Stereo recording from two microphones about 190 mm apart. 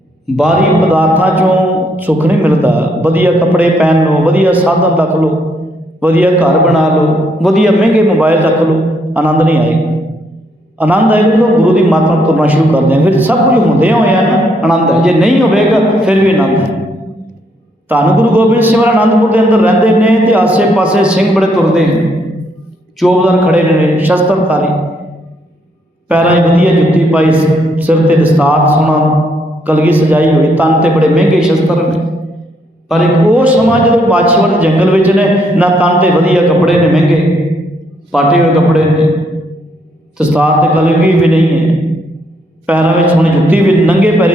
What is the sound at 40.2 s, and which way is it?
A man's voice, 5° right (ahead or behind).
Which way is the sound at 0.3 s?
5° right (ahead or behind).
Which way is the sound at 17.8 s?
10° right (ahead or behind).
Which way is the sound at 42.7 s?
5° right (ahead or behind).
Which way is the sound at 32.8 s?
5° right (ahead or behind).